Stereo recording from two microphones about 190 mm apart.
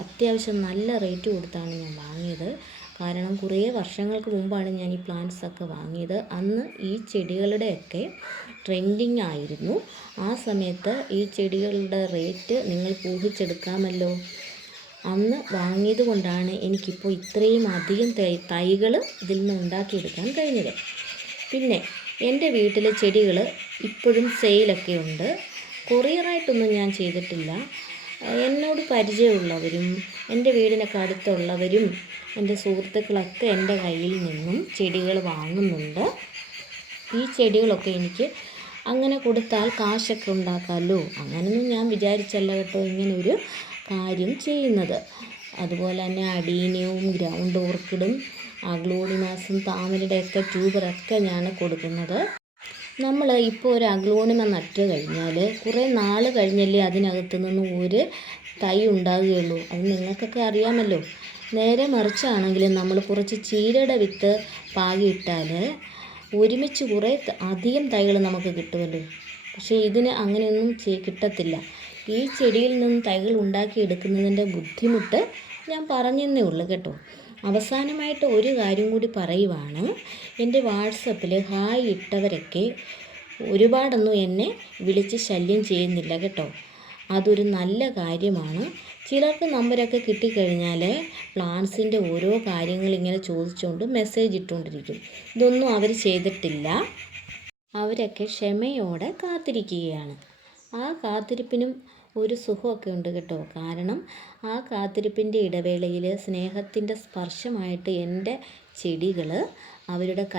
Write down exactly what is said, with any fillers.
അത്യാവശ്യം നല്ല റേറ്റ് കൊടുത്താണ് ഞാൻ വാങ്ങിയത്. കാരണം കുറേ വർഷങ്ങൾക്ക് മുമ്പാണ് ഞാൻ ഈ പ്ലാന്റ്സൊക്കെ വാങ്ങിയത്. അന്ന് ഈ ചെടികളുടെയൊക്കെ ട്രെൻഡിങ് ആയിരുന്നു. ആ സമയത്ത് ഈ ചെടികളുടെ റേറ്റ് നിങ്ങൾക്ക് ഊഹിച്ചെടുക്കാമല്ലോ. അന്ന് വാങ്ങിയത് കൊണ്ടാണ് എനിക്കിപ്പോൾ ഇത്രയും അധികം തൈകൾ ഇതിൽ നിന്ന് ഉണ്ടാക്കിയെടുക്കാൻ കഴിഞ്ഞത്. പിന്നെ എൻ്റെ വീട്ടിലെ ചെടികൾ ഇപ്പോഴും സെയിലൊക്കെ ഉണ്ട്. കൊറിയറായിട്ടൊന്നും ഞാൻ ചെയ്തിട്ടില്ല. എന്നോട് പരിചയമുള്ളവരും എൻ്റെ വീടിനൊക്കെ അടുത്തുള്ളവരും എൻ്റെ സുഹൃത്തുക്കളൊക്കെ എൻ്റെ കയ്യിൽ നിന്നും ചെടികൾ വാങ്ങുന്നുണ്ട്. ഈ ചെടികളൊക്കെ എനിക്ക് അങ്ങനെ കൊടുത്താൽ കാശൊക്കെ ഉണ്ടാക്കാമല്ലോ, അങ്ങനെയൊന്നും ഞാൻ വിചാരിച്ചല്ല കേട്ടോ ഇങ്ങനൊരു കാര്യം ചെയ്യുന്നത്. അതുപോലെ തന്നെ അഡീനിയവും ഗ്രൗണ്ട് ഓർക്കിഡും അഗ്ലോണിമാസും താമരയുടെയൊക്കെ ട്യൂബറൊക്കെ ഞാൻ കൊടുക്കുന്നത്. നമ്മൾ ഇപ്പോൾ ഒരു അഗ്ലോണിമ നട്ട് കഴിഞ്ഞാൽ കുറേ നാൾ കഴിഞ്ഞല്ലേ അതിനകത്ത് നിന്ന് ഒരു തൈ ഉണ്ടാകുകയുള്ളൂ. അത് നിങ്ങൾക്കൊക്കെ അറിയാമല്ലോ. നേരെ മറിച്ചാണെങ്കിൽ നമ്മൾ കുറച്ച് ചീരയുടെ വിത്ത് പാകിയിട്ടാൽ ഒരുമിച്ച് കുറേ അധികം തൈകൾ നമുക്ക് കിട്ടുമല്ലോ. പക്ഷേ ഇതിന് അങ്ങനെയൊന്നും കിട്ടത്തില്ല. ഈ ചെടിയിൽ നിന്ന് തൈകൾ ഉണ്ടാക്കിയെടുക്കുന്നതിൻ്റെ ബുദ്ധിമുട്ട് ഞാൻ പറഞ്ഞതേ ഉള്ളൂ കേട്ടോ. അവസാനമായിട്ട് ഒരു കാര്യം കൂടി പറയുവാണ്. എൻ്റെ വാട്സപ്പിൽ ഹായ് ഇട്ടവരൊക്കെ ഒരുപാടൊന്നും എന്നെ വിളിച്ച് ശല്യം ചെയ്യുന്നില്ല കേട്ടോ. അതൊരു നല്ല കാര്യമാണ്. ചിലർക്ക് നമ്പരൊക്കെ കിട്ടിക്കഴിഞ്ഞാൽ പ്ലാന്റ്സിൻ്റെ ഓരോ കാര്യങ്ങൾ ഇങ്ങനെ ചോദിച്ചുകൊണ്ട് മെസ്സേജ് ഇട്ടുകൊണ്ടിരിക്കും. ഇതൊന്നും അവർ ചെയ്തിട്ടില്ല. അവരൊക്കെ ക്ഷമയോടെ കാത്തിരിക്കുകയാണ്. ആ കാത്തിരിപ്പിനും ഒരു സുഖമൊക്കെ ഉണ്ട് കേട്ടോ. കാരണം ആ കാത്തിരിപ്പിൻ്റെ ഇടവേളയിൽ സ്നേഹത്തിൻ്റെ സ്പർശമായിട്ട് എൻ്റെ ചെടികൾ അവരുടെ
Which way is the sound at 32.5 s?
35° right (ahead or behind).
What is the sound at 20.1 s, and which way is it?
Rub, 40° right (ahead or behind).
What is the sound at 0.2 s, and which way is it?
Speech, 30° right (ahead or behind).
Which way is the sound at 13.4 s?
40° right (ahead or behind).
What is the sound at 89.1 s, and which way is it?
Speech, 30° right (ahead or behind).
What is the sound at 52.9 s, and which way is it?
Speech, 25° right (ahead or behind).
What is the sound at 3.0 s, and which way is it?
Speech, 35° right (ahead or behind).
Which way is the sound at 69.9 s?
30° right (ahead or behind).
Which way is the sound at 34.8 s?
35° right (ahead or behind).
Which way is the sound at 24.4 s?
40° right (ahead or behind).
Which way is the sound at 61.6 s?
25° right (ahead or behind).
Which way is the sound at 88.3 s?
35° right (ahead or behind).